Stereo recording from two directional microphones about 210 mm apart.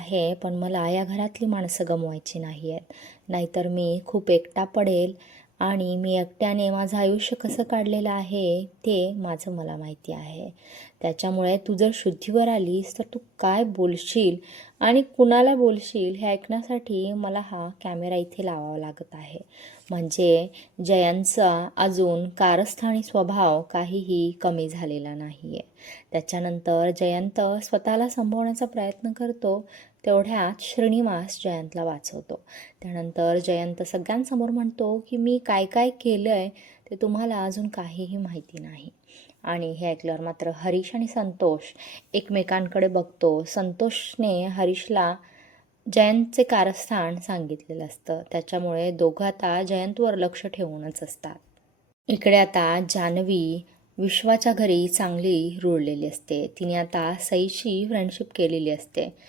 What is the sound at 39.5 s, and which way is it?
Speech, 40° right (ahead or behind).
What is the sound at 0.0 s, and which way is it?
A woman's voice, 35° right (ahead or behind).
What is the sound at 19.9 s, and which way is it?
A woman's voice, 35° right (ahead or behind).